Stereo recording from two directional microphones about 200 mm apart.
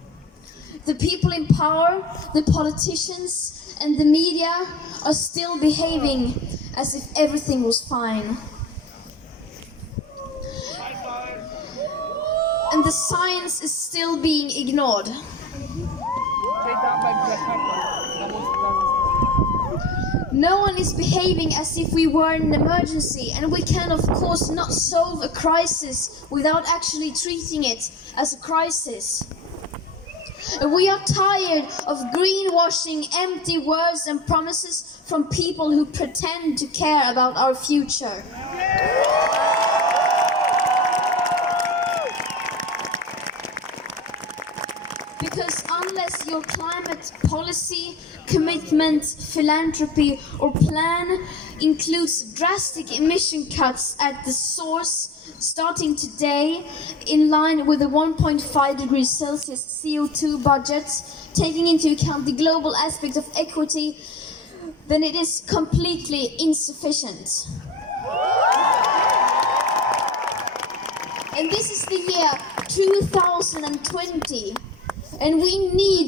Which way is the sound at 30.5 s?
20° left (ahead or behind).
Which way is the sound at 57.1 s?
25° left (ahead or behind).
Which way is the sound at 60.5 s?
30° left (ahead or behind).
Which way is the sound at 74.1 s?
10° left (ahead or behind).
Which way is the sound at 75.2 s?
25° left (ahead or behind).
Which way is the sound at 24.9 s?
20° left (ahead or behind).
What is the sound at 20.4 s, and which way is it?
A woman's voice, 15° left (ahead or behind).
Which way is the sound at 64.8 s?
25° left (ahead or behind).